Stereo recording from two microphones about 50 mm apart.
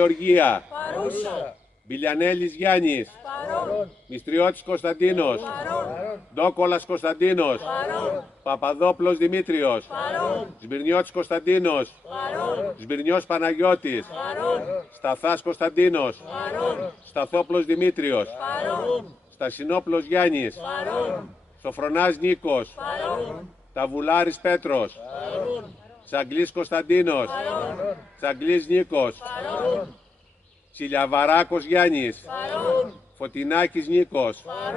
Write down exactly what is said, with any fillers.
Γεωργία. Παρούσα. Μπιλιανέλης Γιάννης. Παρόν. Μιστριώτης Κωνσταντίνος. Παρόν. Ντόκολας Κωνσταντίνος. Παρόν. Παπαδόπουλος Δημήτριος. Παρόν. Σμυρνιώτης Κωνσταντίνος. Παρόν. Σμυρνιός Παναγιώτης. Παρόν. Σταθάς Κωνσταντίνος. Παρόν. Σταθόπουλος Δημήτριος. Παρόν. Στασινόπουλος Γιάννης. Παρόν. Σοφρονάς Νίκος. Παρόν. Ταβουλάρης Πέτρος. Παρόν. Τσαγκλής Κωνσταντίνος. Παρόν. Τσαγκλής Νίκος. Παρόν. Τσιλιαβαράκος Γιάννης. Παρόν. Φωτεινάκης Νίκος. Παρόν.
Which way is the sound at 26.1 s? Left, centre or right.
Left.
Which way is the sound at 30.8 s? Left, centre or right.
Left.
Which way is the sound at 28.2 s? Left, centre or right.
Left.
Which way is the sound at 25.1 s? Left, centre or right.
Left.